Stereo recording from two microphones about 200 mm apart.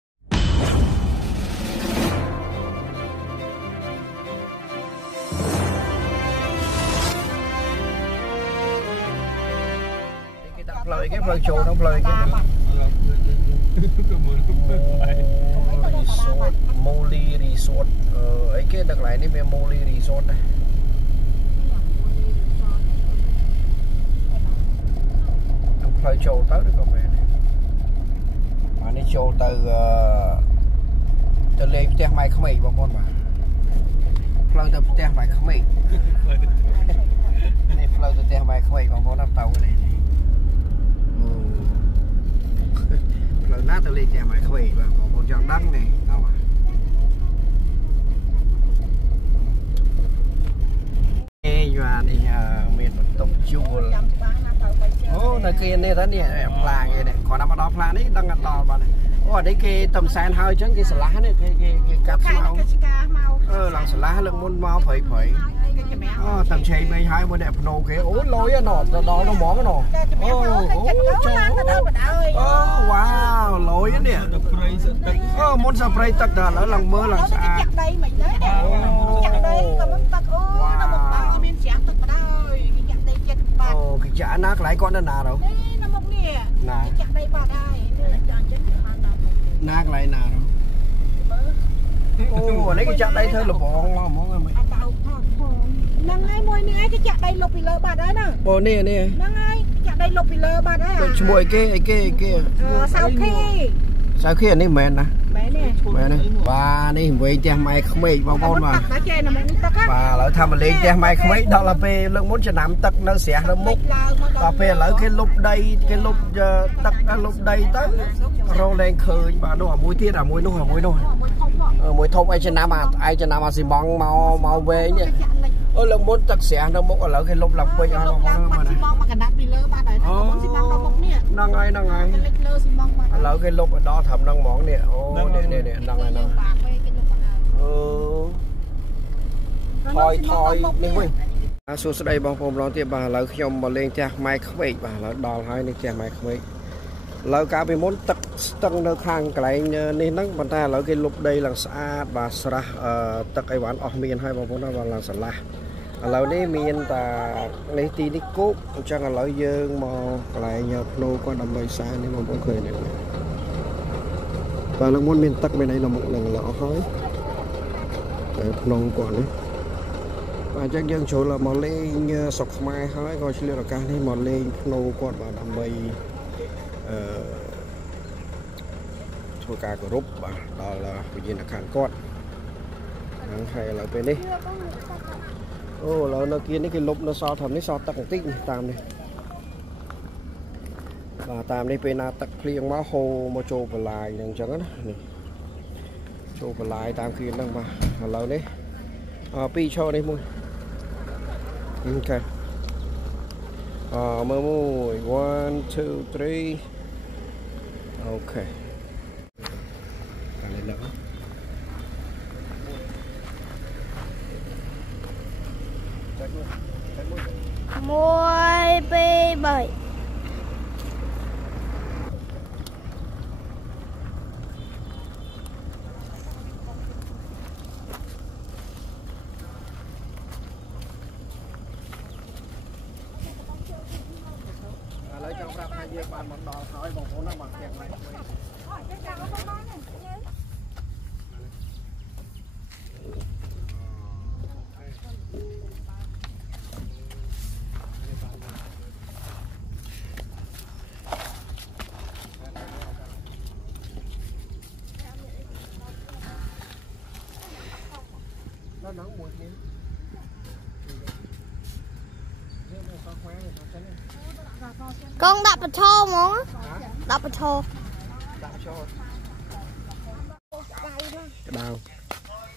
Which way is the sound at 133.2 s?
10° right (ahead or behind).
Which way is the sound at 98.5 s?
25° left (ahead or behind).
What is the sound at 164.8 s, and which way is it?
Speech, centre (ahead or behind).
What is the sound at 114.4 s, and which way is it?
Speech, 15° left (ahead or behind).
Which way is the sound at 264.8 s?
15° right (ahead or behind).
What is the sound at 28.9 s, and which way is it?
Speech, 35° left (ahead or behind).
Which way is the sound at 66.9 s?
10° right (ahead or behind).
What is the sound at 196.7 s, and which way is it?
Speech, 5° right (ahead or behind).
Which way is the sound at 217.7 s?
10° right (ahead or behind).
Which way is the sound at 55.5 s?
25° right (ahead or behind).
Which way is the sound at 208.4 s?
5° left (ahead or behind).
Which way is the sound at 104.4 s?
20° left (ahead or behind).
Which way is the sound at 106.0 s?
15° left (ahead or behind).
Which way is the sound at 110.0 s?
10° left (ahead or behind).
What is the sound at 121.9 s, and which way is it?
Speech, 15° right (ahead or behind).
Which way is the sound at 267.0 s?
15° right (ahead or behind).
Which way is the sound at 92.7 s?
10° left (ahead or behind).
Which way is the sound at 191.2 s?
10° right (ahead or behind).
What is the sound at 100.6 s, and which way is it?
Speech, 40° left (ahead or behind).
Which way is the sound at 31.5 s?
25° left (ahead or behind).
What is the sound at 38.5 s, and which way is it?
Speech, 15° left (ahead or behind).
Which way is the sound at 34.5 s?
10° left (ahead or behind).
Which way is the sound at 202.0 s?
Centre (ahead or behind).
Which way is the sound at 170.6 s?
Centre (ahead or behind).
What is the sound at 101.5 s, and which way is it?
Speech, 25° left (ahead or behind).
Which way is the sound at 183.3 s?
Centre (ahead or behind).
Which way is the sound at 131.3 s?
10° right (ahead or behind).